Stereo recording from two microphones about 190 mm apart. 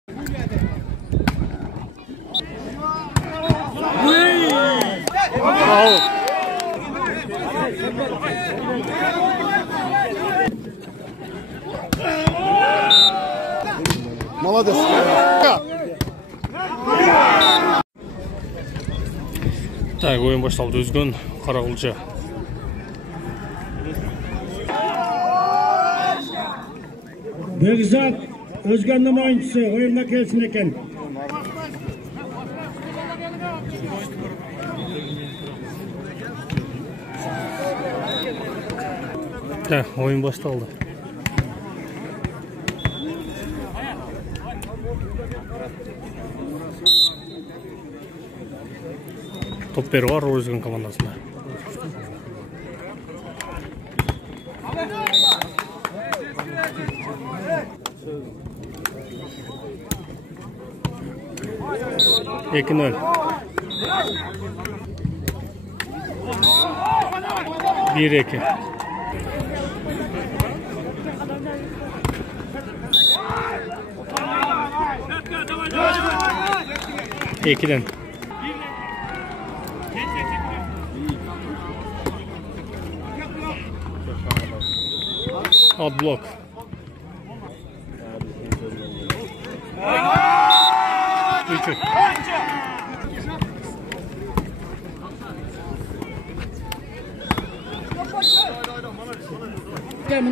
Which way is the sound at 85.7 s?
Centre (ahead or behind).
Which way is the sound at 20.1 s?
Centre (ahead or behind).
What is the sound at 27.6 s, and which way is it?
A man's voice, 90° right.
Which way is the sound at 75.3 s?
10° right (ahead or behind).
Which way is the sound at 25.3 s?
25° right (ahead or behind).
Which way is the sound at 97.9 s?
20° left (ahead or behind).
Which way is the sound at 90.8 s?
5° left (ahead or behind).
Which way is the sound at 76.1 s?
10° right (ahead or behind).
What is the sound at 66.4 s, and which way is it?
Basketball bounce, 15° left (ahead or behind).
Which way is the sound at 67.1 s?
5° left (ahead or behind).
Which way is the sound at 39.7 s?
Centre (ahead or behind).